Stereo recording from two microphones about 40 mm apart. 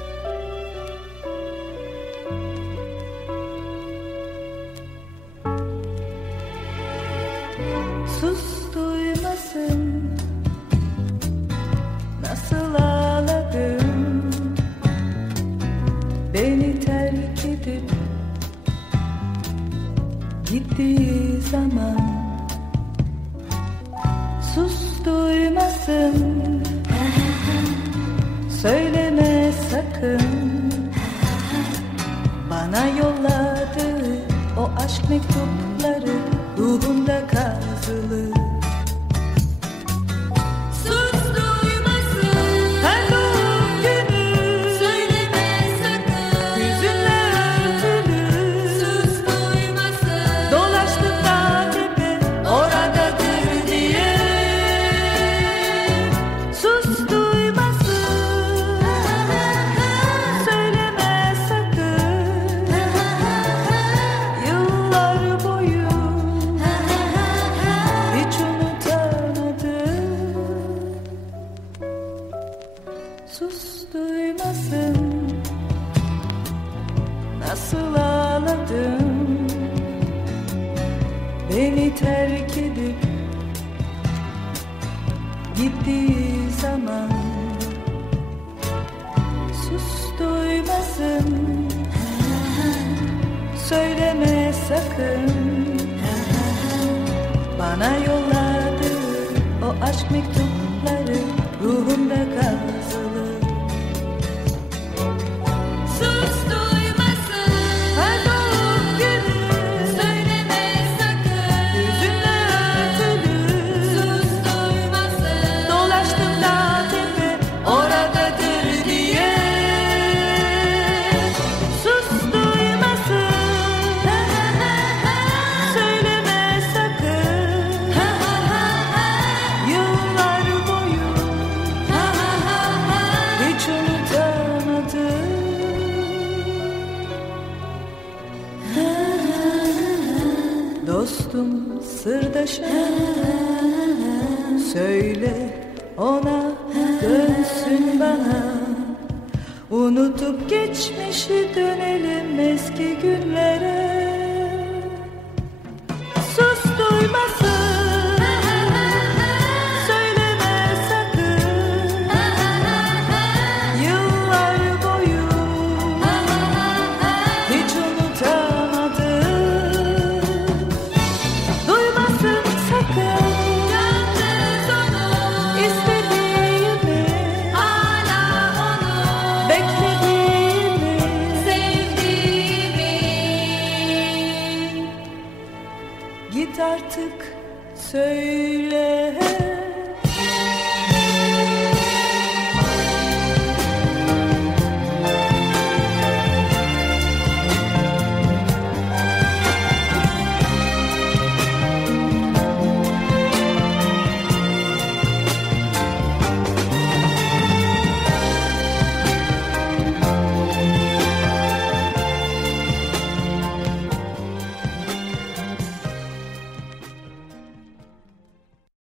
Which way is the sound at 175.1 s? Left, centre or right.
Centre.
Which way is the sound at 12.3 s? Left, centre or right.
Right.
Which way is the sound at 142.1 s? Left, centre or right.
Centre.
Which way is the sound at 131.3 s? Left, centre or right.
Centre.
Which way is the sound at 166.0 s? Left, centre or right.
Centre.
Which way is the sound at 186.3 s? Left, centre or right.
Centre.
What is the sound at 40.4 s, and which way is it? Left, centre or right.
Music, centre.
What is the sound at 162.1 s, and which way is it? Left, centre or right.
Music, centre.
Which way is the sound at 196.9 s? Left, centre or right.
Centre.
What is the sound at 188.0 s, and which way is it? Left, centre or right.
Music, centre.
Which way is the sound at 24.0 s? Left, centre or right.
Right.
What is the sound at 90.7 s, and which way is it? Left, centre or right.
Music, centre.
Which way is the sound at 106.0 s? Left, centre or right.
Centre.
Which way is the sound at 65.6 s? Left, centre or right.
Centre.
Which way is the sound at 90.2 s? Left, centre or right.
Centre.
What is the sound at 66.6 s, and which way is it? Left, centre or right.
Music, centre.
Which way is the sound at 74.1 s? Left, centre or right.
Centre.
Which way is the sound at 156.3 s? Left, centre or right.
Centre.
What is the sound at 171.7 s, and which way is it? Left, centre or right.
Music, centre.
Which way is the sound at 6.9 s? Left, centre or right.
Right.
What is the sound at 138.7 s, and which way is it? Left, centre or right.
Music, centre.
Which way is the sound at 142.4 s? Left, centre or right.
Centre.